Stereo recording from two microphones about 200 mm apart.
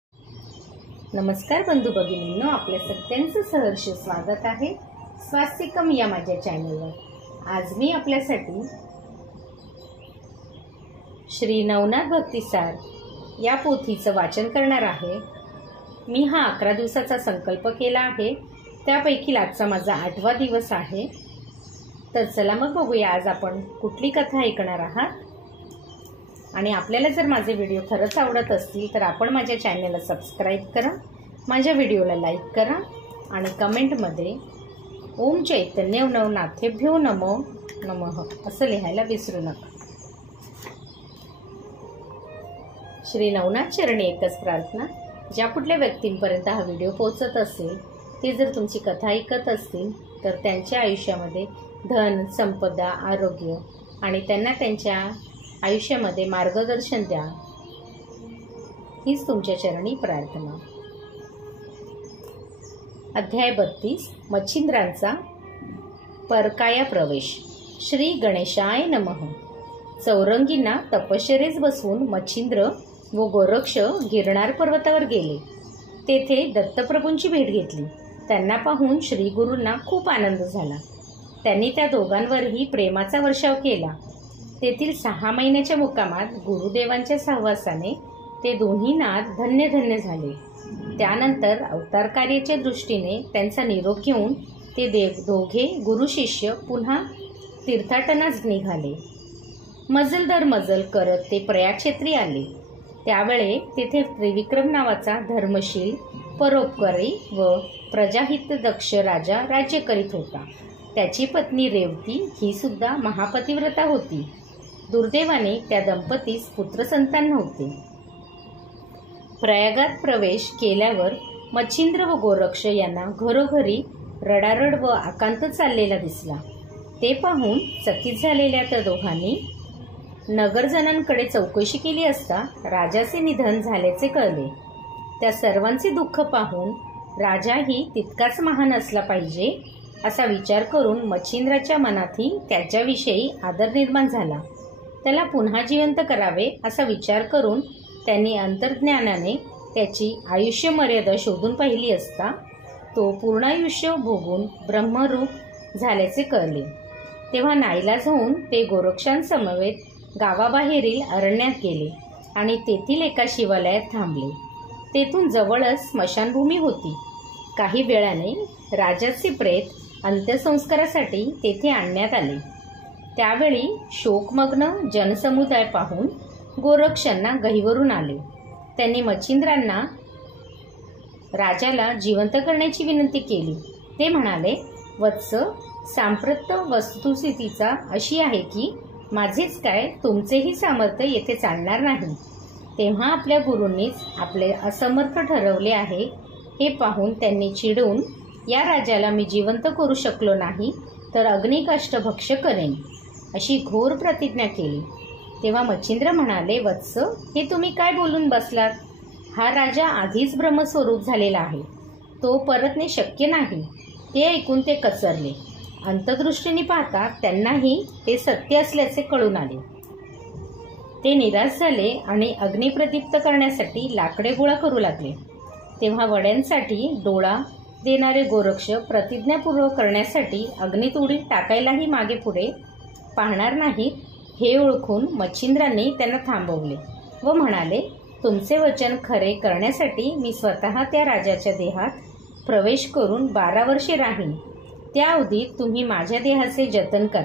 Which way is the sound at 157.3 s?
35° right (ahead or behind).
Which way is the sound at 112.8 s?
35° right (ahead or behind).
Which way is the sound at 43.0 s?
40° right (ahead or behind).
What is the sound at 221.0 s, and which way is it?
A woman's voice, 35° right (ahead or behind).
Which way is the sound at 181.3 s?
30° right (ahead or behind).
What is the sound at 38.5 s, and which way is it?
A woman's voice, 35° right (ahead or behind).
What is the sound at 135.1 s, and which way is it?
A woman's voice, 35° right (ahead or behind).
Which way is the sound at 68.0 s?
35° right (ahead or behind).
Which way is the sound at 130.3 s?
35° right (ahead or behind).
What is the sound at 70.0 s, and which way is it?
A woman's voice, 35° right (ahead or behind).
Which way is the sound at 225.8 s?
30° right (ahead or behind).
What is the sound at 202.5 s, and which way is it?
A woman's voice, 35° right (ahead or behind).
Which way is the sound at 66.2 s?
35° right (ahead or behind).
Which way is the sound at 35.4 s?
35° right (ahead or behind).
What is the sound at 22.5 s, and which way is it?
A woman's voice, 35° right (ahead or behind).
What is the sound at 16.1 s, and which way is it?
A woman's voice, 35° right (ahead or behind).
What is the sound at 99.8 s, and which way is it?
A woman's voice, 35° right (ahead or behind).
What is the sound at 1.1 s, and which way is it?
A woman's voice, 35° right (ahead or behind).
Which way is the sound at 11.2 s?
35° right (ahead or behind).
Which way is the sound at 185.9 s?
35° right (ahead or behind).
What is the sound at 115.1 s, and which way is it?
A woman's voice, 35° right (ahead or behind).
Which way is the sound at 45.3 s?
40° right (ahead or behind).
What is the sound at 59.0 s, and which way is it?
A woman's voice, 40° right (ahead or behind).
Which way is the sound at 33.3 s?
35° right (ahead or behind).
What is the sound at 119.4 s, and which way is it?
A woman's voice, 35° right (ahead or behind).